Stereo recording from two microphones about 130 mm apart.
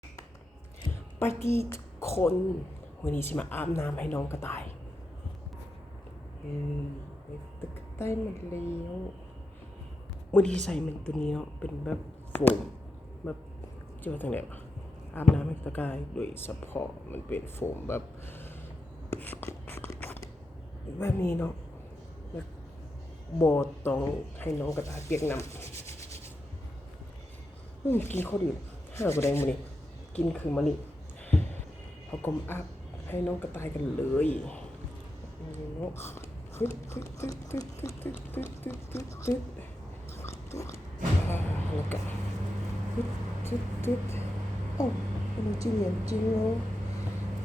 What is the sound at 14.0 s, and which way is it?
A man's voice, 15° left (ahead or behind).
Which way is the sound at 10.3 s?
5° left (ahead or behind).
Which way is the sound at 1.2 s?
20° left (ahead or behind).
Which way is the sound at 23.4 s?
20° left (ahead or behind).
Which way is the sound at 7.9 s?
20° left (ahead or behind).